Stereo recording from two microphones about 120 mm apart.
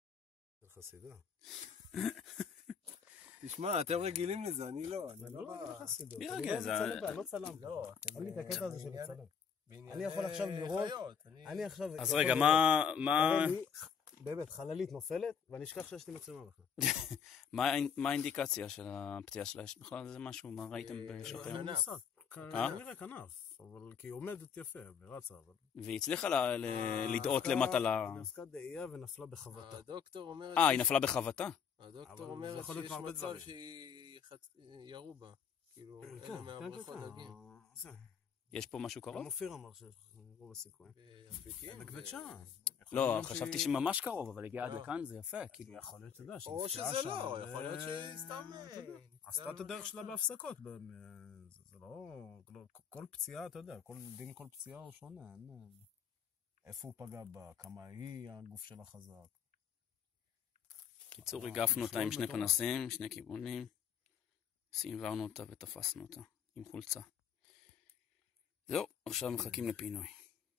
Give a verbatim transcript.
חסידה. תשמע, אתם רגילים לזה, אני לא. אני לא חסידות. מי רגיל לזה? אני לא צלם. אין לי את הקטע הזה של צלם. אני יכול עכשיו לראות. אני עכשיו... אז רגע, מה... באמת, חללית נופלת, ואני אשכח שיש לי מצלמה בכלל. מה האינדיקציה של הפציעה שלה? יש בכלל זה משהו? מה ראיתם בשוטר? כנראה כנף, אבל כי היא עומדת יפה, ורצה, אבל... והיא הצליחה לדעות למטה ל... היא נפקה דאייה ונפלה בחבטה. הדוקטור אומרת... אה, היא נפלה בחבטה? הדוקטור אומרת שיש מצב שהיא ירו בה. כאילו, אלה מהבריכות דגים. יש פה משהו קרוב? גם אופיר אמר שרוב הסיכוי. בגבד שם. לא, חשבתי שממש קרוב, אבל הגיע עד לכאן, זה יפה. כאילו, יכול להיות שדע, או שזה לא, יכול להיות שסתם... עשתה את הדרך שלה בהפסקות. זה לא... כל פציעה, אתה יודע, דין כל פציעה הוא שונה. איפה הוא פגע בה, כמה היא, הגוף שלה חזק. קיצור, הגפנו אותה עם שני פנסים, שני כיוונים. סינברנו אותה ותפסנו אותה עם חולצה. זהו, עכשיו מחכים לפינוי.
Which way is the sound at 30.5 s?
10° left (ahead or behind).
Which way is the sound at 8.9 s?
30° right (ahead or behind).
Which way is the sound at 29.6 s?
40° right (ahead or behind).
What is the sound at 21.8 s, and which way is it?
Speech, 10° left (ahead or behind).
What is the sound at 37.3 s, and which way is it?
Speech, 5° left (ahead or behind).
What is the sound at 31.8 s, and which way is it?
Speech, 40° right (ahead or behind).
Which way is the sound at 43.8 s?
10° right (ahead or behind).